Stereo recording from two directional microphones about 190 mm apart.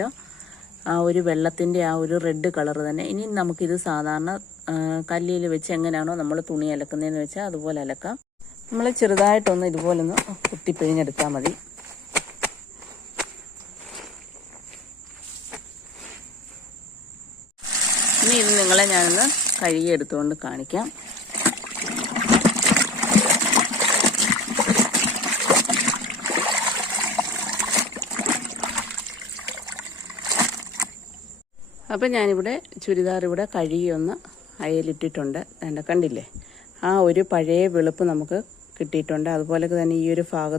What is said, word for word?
ആ ഒരു വെള്ളത്തിൻ്റെ ആ ഒരു റെഡ് കളർ തന്നെ. ഇനി നമുക്കിത് സാധാരണ കല്ലിൽ വെച്ച് എങ്ങനെയാണോ നമ്മൾ തുണി അലക്കുന്നതെന്ന് വെച്ചാൽ അതുപോലെ അലക്കാം. നമ്മൾ ചെറുതായിട്ടൊന്ന് ഇതുപോലൊന്ന് കുത്തിപ്പിഴിഞ്ഞെടുത്താൽ മതി. ഇനി ഇത് നിങ്ങളെ ഞാനൊന്ന് കഴുകിയെടുത്തുകൊണ്ട് കാണിക്കാം. അപ്പം ഞാനിവിടെ ചുരിദാർ ഇവിടെ കഴുകി ഒന്ന് അയലിട്ടിട്ടുണ്ട്. വേണ്ട, കണ്ടില്ലേ, ആ ഒരു പഴയ വെളുപ്പ് നമുക്ക് കിട്ടിയിട്ടുണ്ട്. അതുപോലെ തന്നെ ഈ ഒരു ഭാഗത്ത്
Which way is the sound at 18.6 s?
Centre (ahead or behind).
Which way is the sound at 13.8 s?
Centre (ahead or behind).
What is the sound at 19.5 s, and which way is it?
Speech, centre (ahead or behind).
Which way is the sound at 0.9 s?
Centre (ahead or behind).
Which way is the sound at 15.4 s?
Centre (ahead or behind).